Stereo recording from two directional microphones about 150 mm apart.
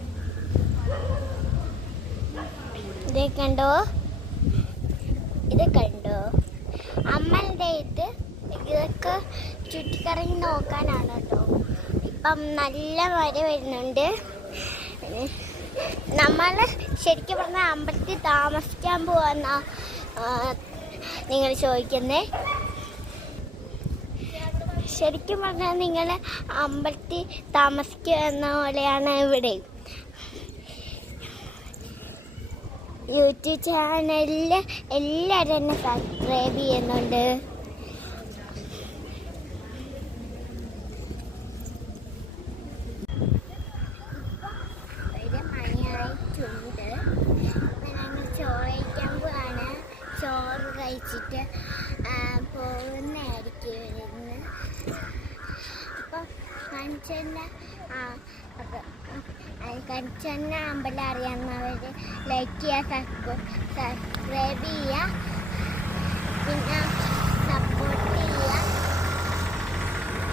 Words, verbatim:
ഇത് കണ്ടോ, ഇത് കണ്ടോ അമ്മയുടെ ഇത് ഇതൊക്കെ ചുറ്റിക്കറങ്ങി നോക്കാനാണ് കേട്ടോ. ഇപ്പം നല്ല മഴ വരുന്നുണ്ട്. നമ്മൾ ശരിക്കും പറഞ്ഞാൽ അമ്പലത്തിൽ താമസിക്കാൻ പോവാന്നാ നിങ്ങൾ ചോദിക്കുന്നത്. ശരിക്കും പറഞ്ഞാൽ നിങ്ങൾ അമ്പലത്തിൽ താമസിക്കുക എന്ന പോലെയാണ് ഇവിടെ. യൂട്യൂബ് ചാനലിൽ എല്ലാവരും എന്നെ സബ്സ്ക്രൈബ് ചെയ്യുന്നുണ്ട്. ഒരു മണിയായിട്ടുണ്ട്. ഞങ്ങൾ ചോറ് കഴിക്കാൻ പോവാണ്. ചോറ് കഴിച്ചിട്ട് പോകുന്നതായിരിക്കും വരുന്നത്. അപ്പം കണിച്ചൻ്റെ കണിച്ചൻ്റെ അമ്പലം അറിയാവുന്നവർ ലൈക്ക് ചെയ്യുക, സബ്സ്ക്രൈബ് ചെയ്യുക, പിന്നെ സപ്പോർട്ട് ചെയ്യുക.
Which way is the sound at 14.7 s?
15° right (ahead or behind).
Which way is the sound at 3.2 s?
Centre (ahead or behind).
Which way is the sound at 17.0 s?
Centre (ahead or behind).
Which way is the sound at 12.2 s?
Centre (ahead or behind).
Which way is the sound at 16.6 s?
15° right (ahead or behind).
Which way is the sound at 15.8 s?
Centre (ahead or behind).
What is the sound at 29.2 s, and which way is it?
Child singing, 10° left (ahead or behind).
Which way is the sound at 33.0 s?
15° left (ahead or behind).